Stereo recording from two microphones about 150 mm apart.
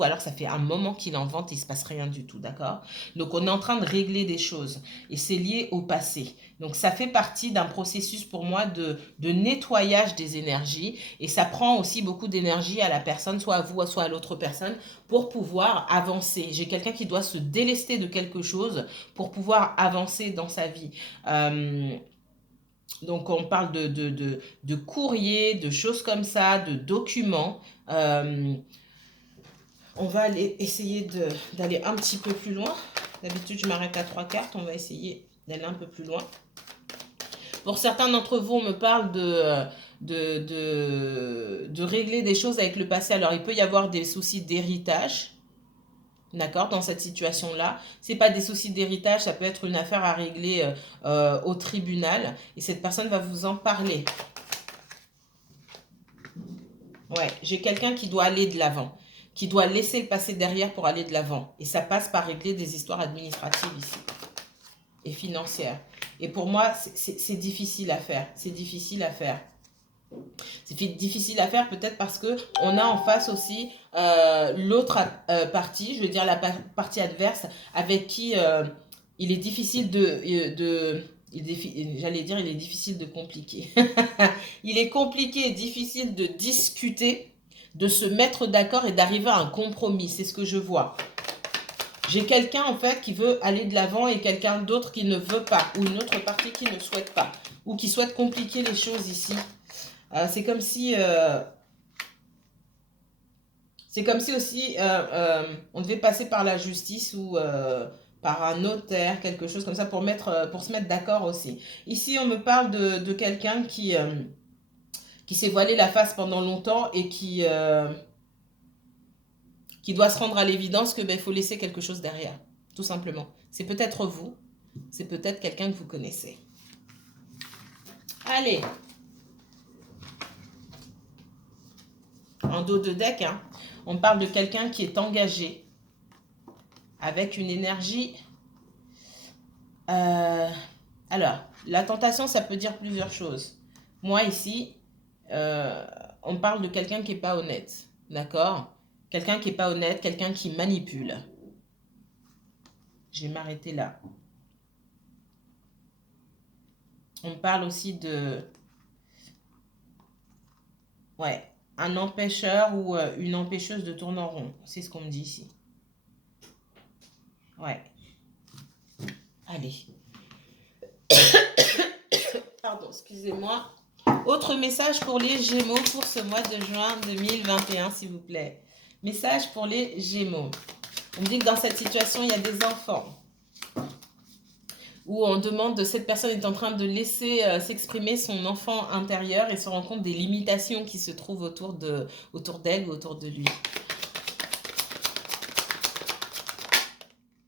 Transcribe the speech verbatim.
ou alors ça fait un moment qu'il en vente et il ne se passe rien du tout, d'accord? Donc, on est en train de régler des choses et c'est lié au passé. Donc, ça fait partie d'un processus pour moi de, de nettoyage des énergies et ça prend aussi beaucoup d'énergie à la personne, soit à vous, soit à l'autre personne, pour pouvoir avancer. J'ai quelqu'un qui doit se délester de quelque chose pour pouvoir avancer dans sa vie. Euh, donc, on parle de, de, de, de courrier, de choses comme ça, de documents. Euh, On va aller essayer d'aller un petit peu plus loin. D'habitude, je m'arrête à trois cartes. On va essayer d'aller un peu plus loin. Pour certains d'entre vous, on me parle de, de, de, de régler des choses avec le passé. Alors, il peut y avoir des soucis d'héritage. D'accord, dans cette situation-là. Ce n'est pas des soucis d'héritage, ça peut être une affaire à régler euh, au tribunal. Et cette personne va vous en parler. Ouais, j'ai quelqu'un qui doit aller de l'avant, qui doit laisser le passé derrière pour aller de l'avant. Et ça passe par régler des histoires administratives ici et financières. Et pour moi, c'est difficile à faire. C'est difficile à faire. C'est difficile à faire peut-être parce qu'on a en face aussi euh, l'autre euh, partie, je veux dire la partie adverse, avec qui euh, il est difficile de... de J'allais dire, il est difficile de compliquer. Il est compliqué et difficile de discuter, de se mettre d'accord et d'arriver à un compromis. C'est ce que je vois. J'ai quelqu'un, en fait, qui veut aller de l'avant et quelqu'un d'autre qui ne veut pas. Ou une autre partie qui ne souhaite pas. Ou qui souhaite compliquer les choses ici. Euh, c'est comme si... Euh, c'est comme si aussi euh, euh, on devait passer par la justice ou... Euh, par un notaire, quelque chose comme ça, pour, mettre, pour se mettre d'accord aussi. Ici, on me parle de, de quelqu'un qui, euh, qui s'est voilé la face pendant longtemps et qui, euh, qui doit se rendre à l'évidence que ben, faut laisser quelque chose derrière, tout simplement. C'est peut-être vous, c'est peut-être quelqu'un que vous connaissez. Allez. En dos de deck, hein, on parle de quelqu'un qui est engagé, avec une énergie... Euh, alors, la tentation, ça peut dire plusieurs choses. Moi, ici, euh, on parle de quelqu'un qui n'est pas honnête. D'accord? Quelqu'un qui n'est pas honnête, quelqu'un qui manipule. Je vais m'arrêter là. On parle aussi de... Ouais, un empêcheur ou une empêcheuse de tourner en rond. C'est ce qu'on me dit ici. Ouais. Allez. Pardon, excusez-moi. Autre message pour les Gémeaux pour ce mois de juin deux mille vingt et un, s'il vous plaît. Message pour les Gémeaux. On me dit que dans cette situation, il y a des enfants. Où on demande de cette personne est en train de laisser euh, s'exprimer son enfant intérieur et se rend compte des limitations qui se trouvent autour de, autour d'elle ou autour de lui.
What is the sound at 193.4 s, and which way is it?
Typewriter, 10° right (ahead or behind).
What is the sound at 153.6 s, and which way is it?
Speech, 35° right (ahead or behind).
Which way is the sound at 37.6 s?
40° right (ahead or behind).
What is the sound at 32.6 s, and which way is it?
Speech, 20° right (ahead or behind).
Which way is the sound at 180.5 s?
5° right (ahead or behind).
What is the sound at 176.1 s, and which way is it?
Speech, 40° right (ahead or behind).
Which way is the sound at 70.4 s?
40° right (ahead or behind).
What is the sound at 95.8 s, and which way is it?
Speech, 20° right (ahead or behind).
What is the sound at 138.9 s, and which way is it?
Snort, 35° right (ahead or behind).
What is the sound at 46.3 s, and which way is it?
Speech, 40° right (ahead or behind).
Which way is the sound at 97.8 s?
35° right (ahead or behind).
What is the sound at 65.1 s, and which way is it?
Speech, 35° right (ahead or behind).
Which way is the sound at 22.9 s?
30° right (ahead or behind).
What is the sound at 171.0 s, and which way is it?
Cough, 60° right (ahead or behind).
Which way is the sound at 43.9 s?
40° right (ahead or behind).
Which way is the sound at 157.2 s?
30° right (ahead or behind).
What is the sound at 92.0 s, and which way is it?
Speech, 40° right (ahead or behind).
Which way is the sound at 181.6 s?
35° right (ahead or behind).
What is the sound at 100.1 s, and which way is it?
Speech, 40° right (ahead or behind).